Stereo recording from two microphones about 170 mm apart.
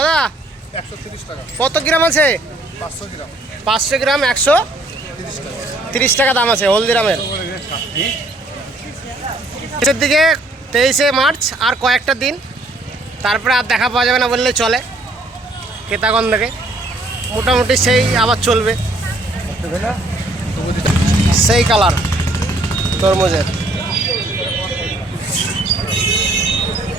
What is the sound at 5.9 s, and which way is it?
Speech, 10° left (ahead or behind).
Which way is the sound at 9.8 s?
Centre (ahead or behind).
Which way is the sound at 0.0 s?
5° left (ahead or behind).